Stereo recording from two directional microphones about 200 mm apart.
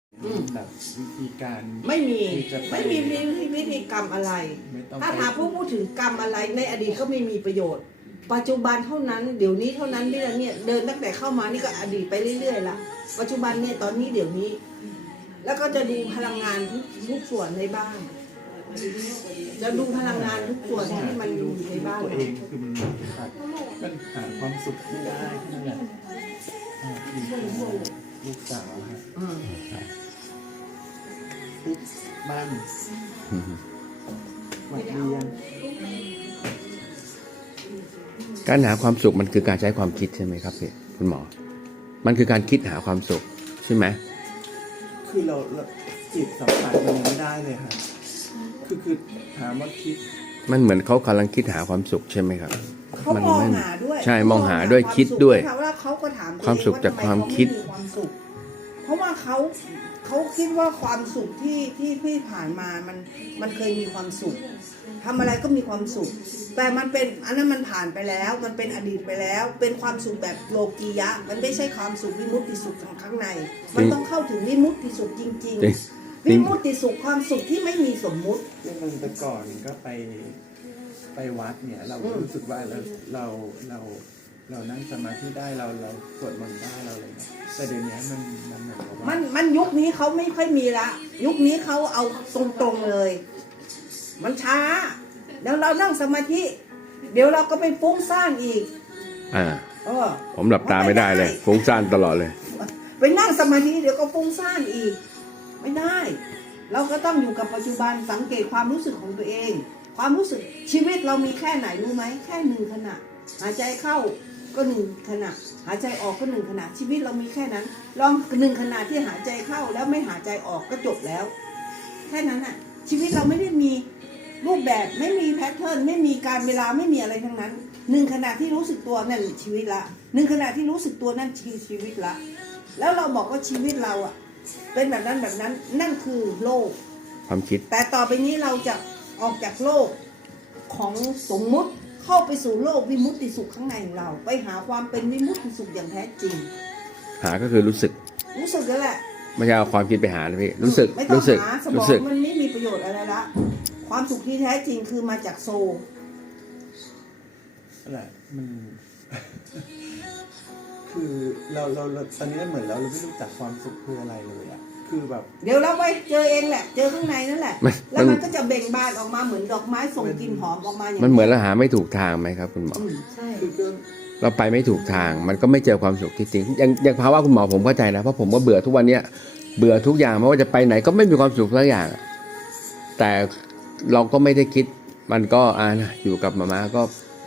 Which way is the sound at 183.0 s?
Centre (ahead or behind).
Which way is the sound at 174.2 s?
5° right (ahead or behind).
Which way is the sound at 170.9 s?
15° right (ahead or behind).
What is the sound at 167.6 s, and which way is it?
Speech, 10° right (ahead or behind).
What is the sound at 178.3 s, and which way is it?
Speech, centre (ahead or behind).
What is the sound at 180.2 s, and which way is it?
Speech, 10° right (ahead or behind).